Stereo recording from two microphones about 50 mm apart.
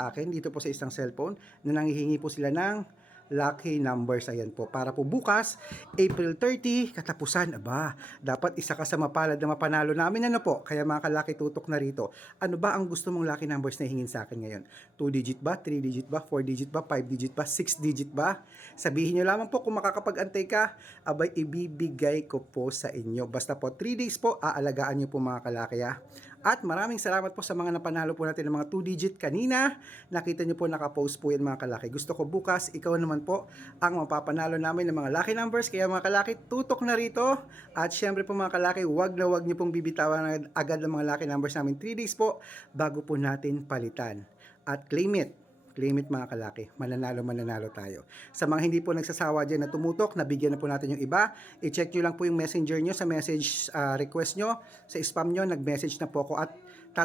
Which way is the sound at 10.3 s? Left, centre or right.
Left.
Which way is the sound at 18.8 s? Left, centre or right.
Left.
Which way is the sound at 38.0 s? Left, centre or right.
Left.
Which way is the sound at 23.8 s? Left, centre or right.
Left.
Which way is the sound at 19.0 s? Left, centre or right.
Left.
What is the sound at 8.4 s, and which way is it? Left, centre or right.
A man's voice, left.